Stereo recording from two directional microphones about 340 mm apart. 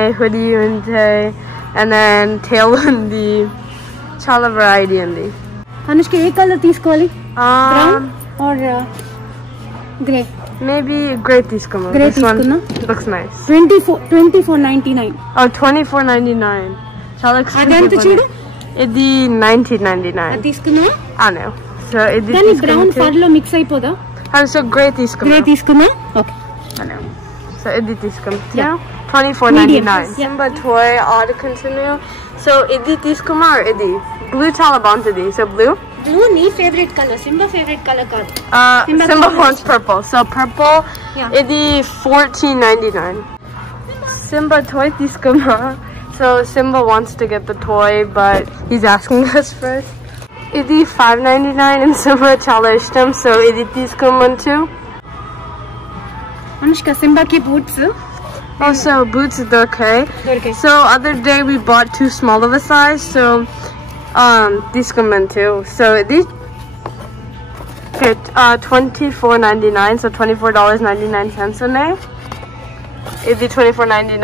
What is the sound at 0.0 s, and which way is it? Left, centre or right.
Speech, centre.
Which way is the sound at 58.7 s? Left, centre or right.
Centre.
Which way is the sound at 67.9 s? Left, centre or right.
Centre.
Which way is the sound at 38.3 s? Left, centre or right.
Centre.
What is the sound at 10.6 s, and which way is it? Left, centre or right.
Speech, centre.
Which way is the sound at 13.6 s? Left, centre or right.
Centre.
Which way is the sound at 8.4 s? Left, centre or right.
Centre.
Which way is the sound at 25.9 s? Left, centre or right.
Centre.